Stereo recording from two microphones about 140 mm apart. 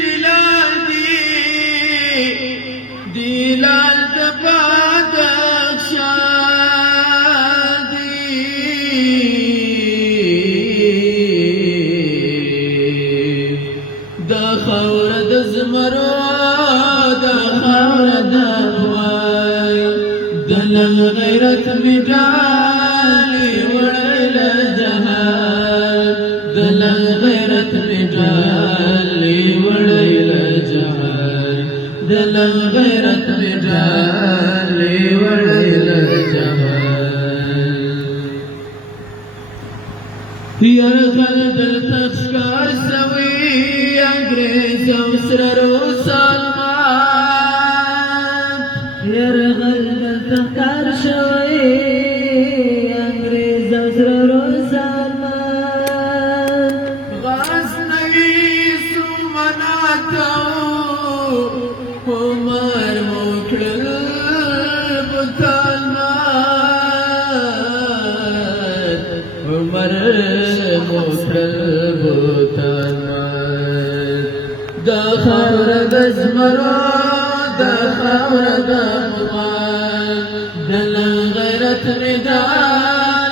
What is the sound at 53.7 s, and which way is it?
Music, 55° left (ahead or behind).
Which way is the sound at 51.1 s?
40° left (ahead or behind).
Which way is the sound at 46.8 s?
30° left (ahead or behind).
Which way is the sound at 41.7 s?
55° left (ahead or behind).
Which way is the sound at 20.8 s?
55° left (ahead or behind).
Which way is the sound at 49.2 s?
35° left (ahead or behind).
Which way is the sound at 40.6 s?
55° left (ahead or behind).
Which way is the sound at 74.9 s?
35° left (ahead or behind).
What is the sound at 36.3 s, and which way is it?
Music, 35° left (ahead or behind).